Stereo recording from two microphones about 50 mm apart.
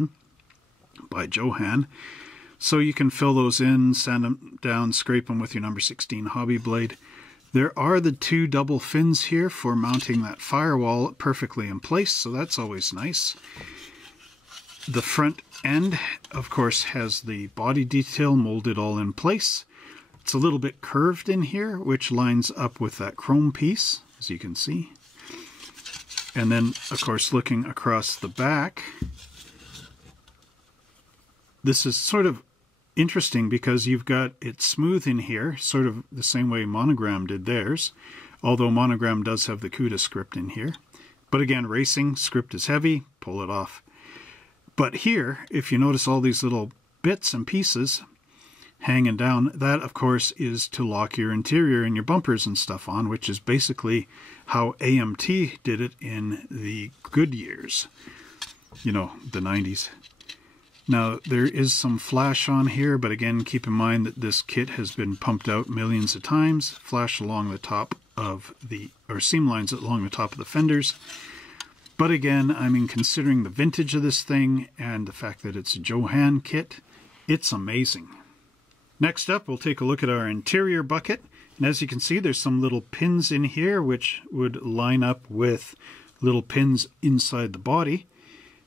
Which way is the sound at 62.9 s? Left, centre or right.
Right.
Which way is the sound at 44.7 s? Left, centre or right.
Centre.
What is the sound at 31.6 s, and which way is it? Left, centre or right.
Speech, right.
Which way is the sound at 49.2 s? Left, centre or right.
Centre.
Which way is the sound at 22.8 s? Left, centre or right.
Centre.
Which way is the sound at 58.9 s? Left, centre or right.
Centre.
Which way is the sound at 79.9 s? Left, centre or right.
Centre.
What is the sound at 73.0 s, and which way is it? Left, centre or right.
Speech, centre.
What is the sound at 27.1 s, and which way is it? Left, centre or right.
Speech, centre.